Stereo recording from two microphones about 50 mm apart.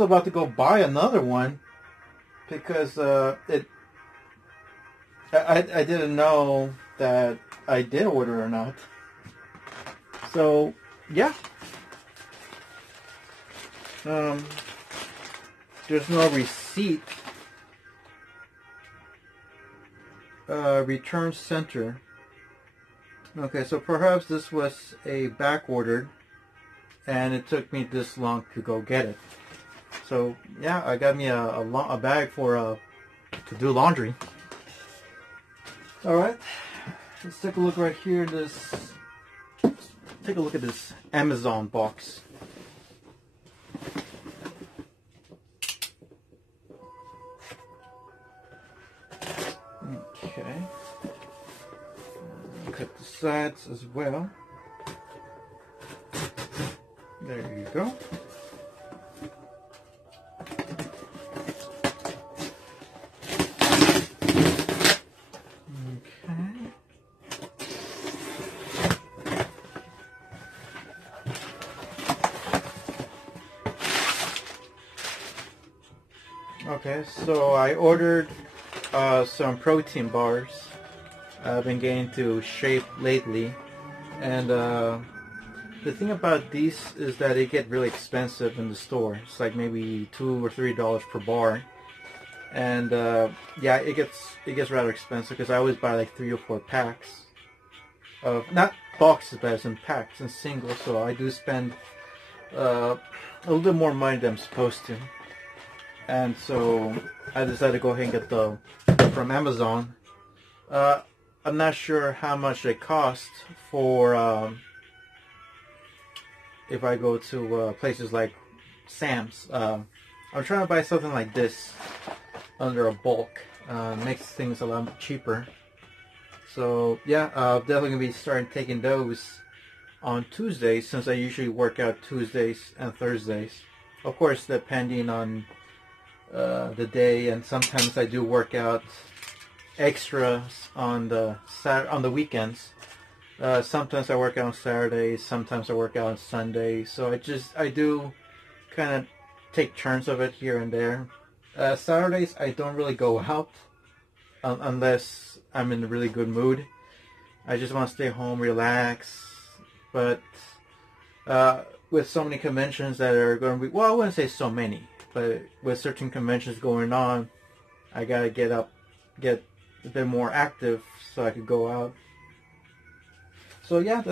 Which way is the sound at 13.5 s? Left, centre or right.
Centre.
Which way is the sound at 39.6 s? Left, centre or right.
Centre.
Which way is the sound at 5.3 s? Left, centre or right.
Centre.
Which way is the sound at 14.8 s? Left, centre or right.
Centre.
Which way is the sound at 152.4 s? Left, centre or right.
Centre.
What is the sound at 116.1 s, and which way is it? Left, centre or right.
Speech, centre.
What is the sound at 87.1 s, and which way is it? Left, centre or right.
Speech, centre.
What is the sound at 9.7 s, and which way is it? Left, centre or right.
Music, centre.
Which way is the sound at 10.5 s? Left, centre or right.
Centre.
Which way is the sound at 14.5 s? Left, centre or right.
Left.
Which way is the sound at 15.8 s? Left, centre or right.
Centre.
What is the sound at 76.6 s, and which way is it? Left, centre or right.
Speech, centre.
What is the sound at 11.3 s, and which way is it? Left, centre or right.
Music, centre.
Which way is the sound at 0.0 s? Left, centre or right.
Centre.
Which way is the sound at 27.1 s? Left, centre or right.
Centre.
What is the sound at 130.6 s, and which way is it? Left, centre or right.
Speech, centre.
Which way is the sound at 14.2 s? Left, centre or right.
Centre.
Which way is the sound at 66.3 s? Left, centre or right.
Centre.